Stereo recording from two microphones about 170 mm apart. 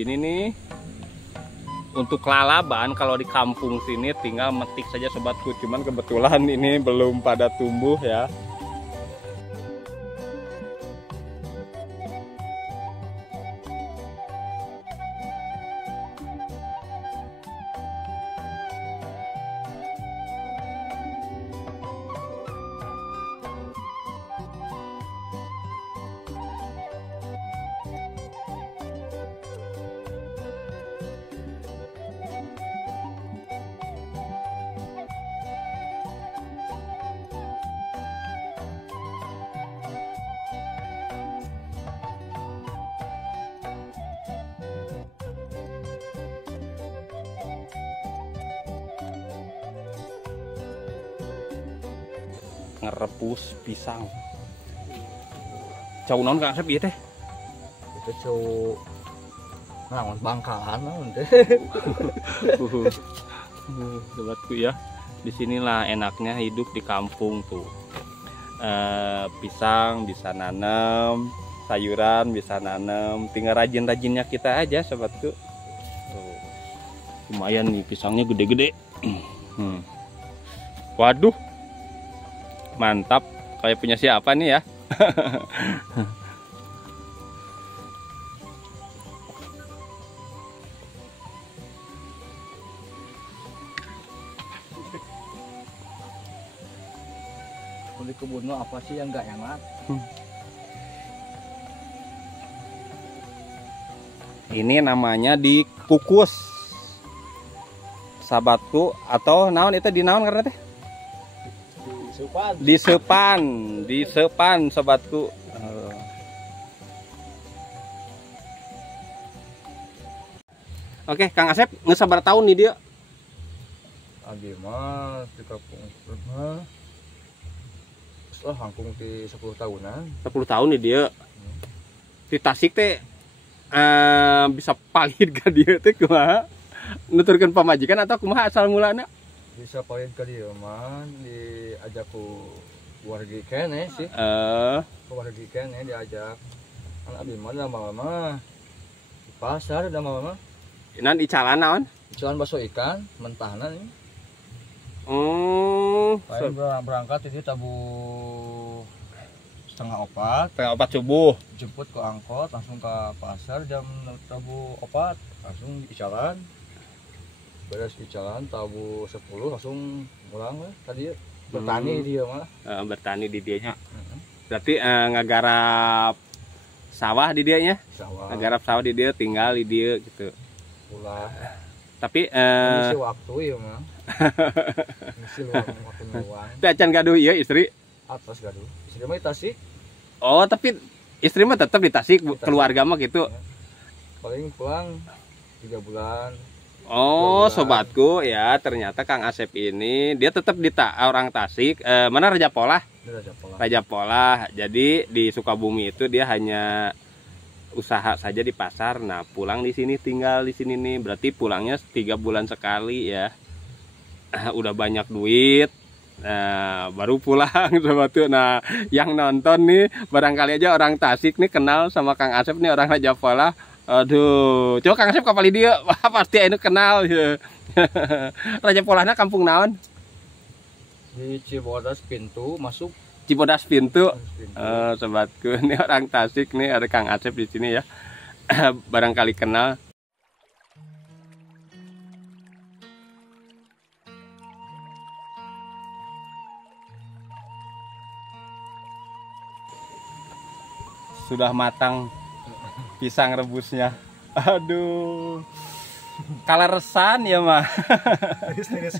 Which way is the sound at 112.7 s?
20° left (ahead or behind).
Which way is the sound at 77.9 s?
30° left (ahead or behind).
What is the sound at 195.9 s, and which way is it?
Speech, 15° left (ahead or behind).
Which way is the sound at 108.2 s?
15° left (ahead or behind).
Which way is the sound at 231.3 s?
10° left (ahead or behind).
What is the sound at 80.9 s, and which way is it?
Speech, centre (ahead or behind).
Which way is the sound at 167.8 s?
30° left (ahead or behind).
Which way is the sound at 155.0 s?
15° left (ahead or behind).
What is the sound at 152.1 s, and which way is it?
Speech, 25° left (ahead or behind).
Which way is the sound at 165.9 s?
45° left (ahead or behind).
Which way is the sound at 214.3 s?
10° left (ahead or behind).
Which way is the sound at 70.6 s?
10° left (ahead or behind).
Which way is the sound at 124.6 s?
10° left (ahead or behind).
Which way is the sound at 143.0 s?
15° left (ahead or behind).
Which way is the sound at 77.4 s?
15° left (ahead or behind).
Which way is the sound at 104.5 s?
15° left (ahead or behind).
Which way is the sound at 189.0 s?
15° left (ahead or behind).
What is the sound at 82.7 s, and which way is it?
Speech, 10° left (ahead or behind).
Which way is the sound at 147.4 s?
15° left (ahead or behind).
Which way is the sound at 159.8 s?
50° left (ahead or behind).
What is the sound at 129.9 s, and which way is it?
Speech, 10° left (ahead or behind).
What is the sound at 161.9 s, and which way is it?
Speech, 55° left (ahead or behind).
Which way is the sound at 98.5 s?
5° left (ahead or behind).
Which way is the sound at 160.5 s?
5° left (ahead or behind).